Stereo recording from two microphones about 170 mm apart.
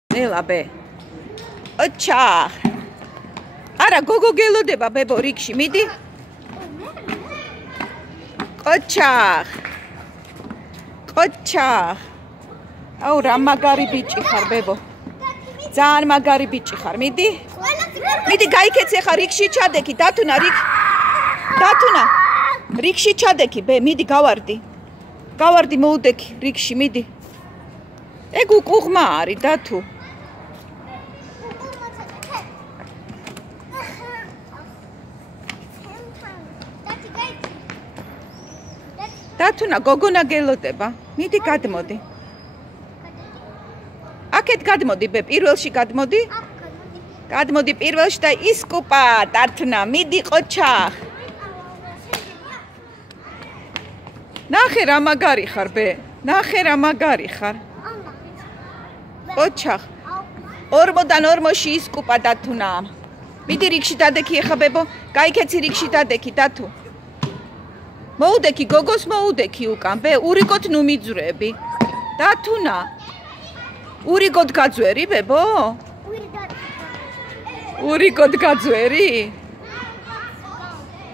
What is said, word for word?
ნელა ბე ოჩა არა გოგო გელოდება ბებო რიგში მიდი ოჩა ოჩა აუ რა მაგარი ბიჭი ხარ ბებო ძალიან მაგარი ბიჭი ხარ მიდი მიდი გაიქეცე ხარ რიგში ჩადექი დათუნა რიგ დათუნა რიგში ჩადექი ბე მიდი გავარდი გავარდი მოუდექი რიგში მიდი ეგ უკუღმა არის დათუ დათუნა გოგონა გელოდება მიდი გადმოდი აქეთ გადმოდი ბე პირველში გადმოდი გადმოდი პირველში და ისკუპა დათუნა მიდი ყოჩა ნახე რა მაგარი ხარ ბე ნახე რა მაგარი ხარ ყოჩა ორმოდან ორმოში ისკუპა დათუნა მიდი რიგში დადექი ეხა ბებო გაიქეცი რიგში დადექი დათუ მოუდექი გოგოს მოუდექი უკან ბე ურიგოთ ნუ მიძვრები დათუნა ურიგოთ გაძვერი ბებო ურიგოთ გაძვერი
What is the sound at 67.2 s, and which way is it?
Basketball bounce, 15° left (ahead or behind).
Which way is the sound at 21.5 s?
Centre (ahead or behind).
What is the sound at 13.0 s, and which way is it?
A woman's voice, 5° right (ahead or behind).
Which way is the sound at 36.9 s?
30° right (ahead or behind).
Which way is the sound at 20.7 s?
10° left (ahead or behind).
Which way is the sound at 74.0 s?
Centre (ahead or behind).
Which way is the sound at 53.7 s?
15° right (ahead or behind).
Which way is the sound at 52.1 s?
40° left (ahead or behind).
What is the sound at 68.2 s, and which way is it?
Speech, centre (ahead or behind).